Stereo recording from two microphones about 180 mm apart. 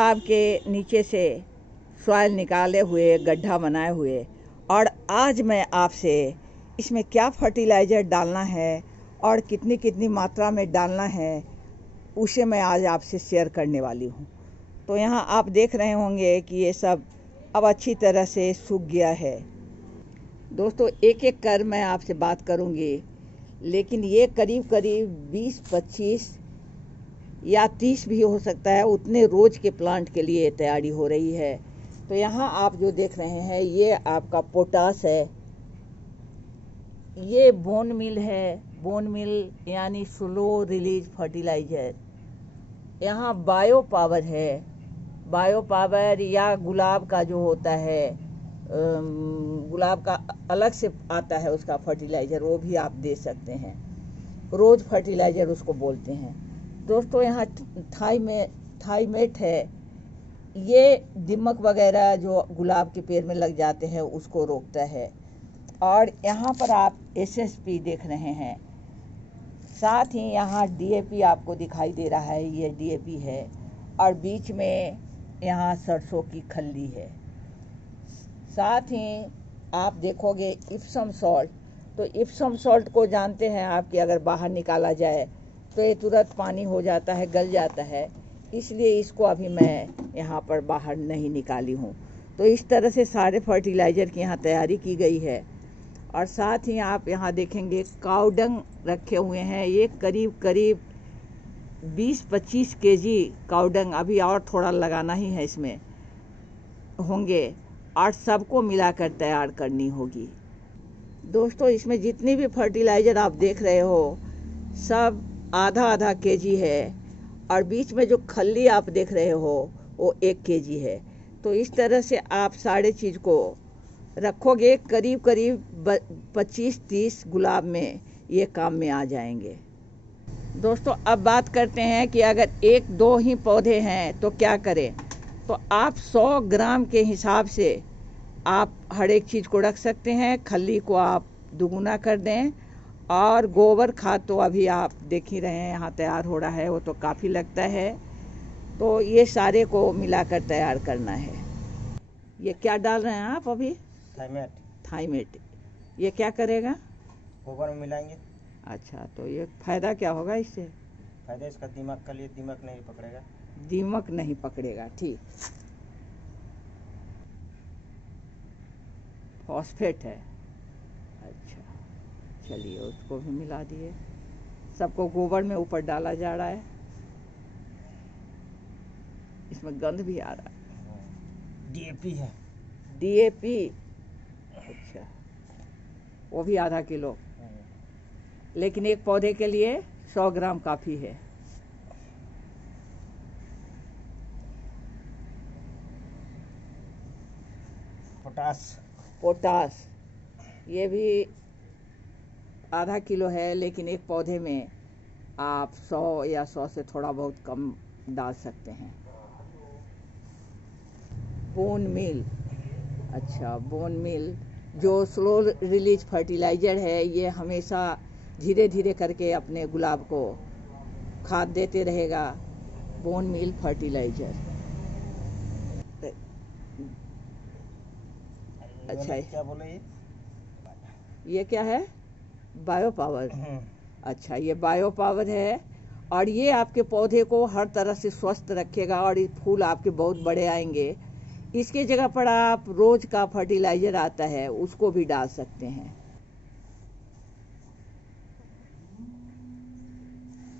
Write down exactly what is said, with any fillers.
तालाब के नीचे से सॉइल निकाले हुए गड्ढा बनाए हुए, और आज मैं आपसे इसमें क्या फर्टिलाइज़र डालना है और कितनी कितनी मात्रा में डालना है उसे मैं आज आपसे शेयर करने वाली हूँ। तो यहाँ आप देख रहे होंगे कि ये सब अब अच्छी तरह से सूख गया है। दोस्तों एक एक कर मैं आपसे बात करूँगी, लेकिन ये करीब करीब बीस पच्चीस या तीस भी हो सकता है, उतने रोज के प्लांट के लिए तैयारी हो रही है। तो यहाँ आप जो देख रहे हैं ये आपका पोटास है, ये बोन मिल है, बोन मिल यानी स्लो रिलीज फर्टिलाइजर। यहाँ बायो पावर है, बायो पावर या गुलाब का जो होता है, गुलाब का अलग से आता है उसका फर्टिलाइजर, वो भी आप दे सकते हैं। रोज फर्टिलाइजर उसको बोलते हैं। दोस्तों यहाँ थाई में थाईमेट है, ये दीमक वगैरह जो गुलाब के पेड़ में लग जाते हैं उसको रोकता है। और यहाँ पर आप एस एस पी देख रहे हैं, साथ ही यहाँ डी ए पी आपको दिखाई दे रहा है, ये डी ए पी है, और बीच में यहाँ सरसों की खल्ली है। साथ ही आप देखोगे इप्सम सॉल्ट, तो इप्सम सॉल्ट को जानते हैं आप कि अगर बाहर निकाला जाए तो ये तुरंत पानी हो जाता है, गल जाता है, इसलिए इसको अभी मैं यहाँ पर बाहर नहीं निकाली हूँ। तो इस तरह से सारे फर्टिलाइज़र की यहाँ तैयारी की गई है। और साथ ही आप यहाँ देखेंगे काउडंग रखे हुए हैं, ये करीब करीब बीस पच्चीस केजी काउडंग, अभी और थोड़ा लगाना ही है इसमें होंगे, और सबको मिलाकर तैयार करनी होगी। दोस्तों इसमें जितनी भी फर्टिलाइज़र आप देख रहे हो सब आधा आधा केजी है, और बीच में जो खल्ली आप देख रहे हो वो एक केजी है। तो इस तरह से आप सारे चीज़ को रखोगे, करीब करीब पच्चीस तीस गुलाब में ये काम में आ जाएंगे। दोस्तों अब बात करते हैं कि अगर एक दो ही पौधे हैं तो क्या करें। तो आप सौ ग्राम के हिसाब से आप हर एक चीज़ को रख सकते हैं। खल्ली को आप दुगुना कर दें, और गोबर खाद तो अभी आप देख ही रहे हैं यहाँ तैयार हो रहा है, वो तो काफ़ी लगता है। तो ये सारे को मिलाकर तैयार करना है। ये क्या डाल रहे हैं आप अभी? थाईमेट। थाईमेट ये क्या करेगा? गोबर में मिलाएंगे। अच्छा, तो ये फायदा क्या होगा इससे? फायदा इसका दीमक के लिए दीमक नहीं पकड़ेगा। दीमक नहीं पकड़ेगा, ठीक। फॉस्फेट है, अच्छा चलिए उसको भी मिला दिए। सबको गोबर में ऊपर डाला जा रहा है, इसमें गंध भी आ रहा है। डी ए पी है, डी ए पी, अच्छा वो भी आधा किलो, लेकिन एक पौधे के लिए सौ ग्राम काफ़ी है। पोटास, पोटास ये भी आधा किलो है, लेकिन एक पौधे में आप सौ या सौ से थोड़ा बहुत कम डाल सकते हैं। बोन मिल, अच्छा बोन मिल जो स्लो रिलीज फर्टिलाइज़र है, ये हमेशा धीरे धीरे करके अपने गुलाब को खाद देते रहेगा। बोन मिल फर्टिलाइज़र, अच्छा क्या बोले ये? ये क्या है? Bio power. अच्छा ये बायो पावर है, और ये आपके पौधे को हर तरह से स्वस्थ रखेगा, और ये फूल आपके बहुत बड़े आएंगे। इसके जगह पर आप रोज का फर्टिलाइजर आता है उसको भी डाल सकते हैं।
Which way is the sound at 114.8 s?
5° left (ahead or behind).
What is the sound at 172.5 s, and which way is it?
A man's voice, 10° left (ahead or behind).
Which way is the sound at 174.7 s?
10° left (ahead or behind).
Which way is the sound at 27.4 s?
5° left (ahead or behind).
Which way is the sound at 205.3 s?
15° left (ahead or behind).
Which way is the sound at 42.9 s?
15° left (ahead or behind).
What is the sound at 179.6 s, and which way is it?
A man's voice, 10° left (ahead or behind).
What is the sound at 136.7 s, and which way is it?
Speech, centre (ahead or behind).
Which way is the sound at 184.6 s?
5° left (ahead or behind).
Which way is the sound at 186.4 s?
10° left (ahead or behind).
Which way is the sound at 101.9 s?
5° left (ahead or behind).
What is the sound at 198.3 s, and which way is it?
Speech, 10° left (ahead or behind).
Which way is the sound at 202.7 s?
15° left (ahead or behind).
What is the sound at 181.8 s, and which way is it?
Speech, 5° left (ahead or behind).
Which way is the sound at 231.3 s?
15° left (ahead or behind).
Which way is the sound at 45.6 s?
10° left (ahead or behind).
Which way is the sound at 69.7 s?
5° right (ahead or behind).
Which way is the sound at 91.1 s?
5° left (ahead or behind).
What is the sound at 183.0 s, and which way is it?
Speech, 5° left (ahead or behind).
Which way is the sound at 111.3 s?
10° left (ahead or behind).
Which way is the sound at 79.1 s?
20° left (ahead or behind).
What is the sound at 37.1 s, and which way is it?
A man's voice, 15° left (ahead or behind).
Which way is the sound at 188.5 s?
10° left (ahead or behind).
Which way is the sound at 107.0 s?
10° left (ahead or behind).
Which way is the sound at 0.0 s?
5° right (ahead or behind).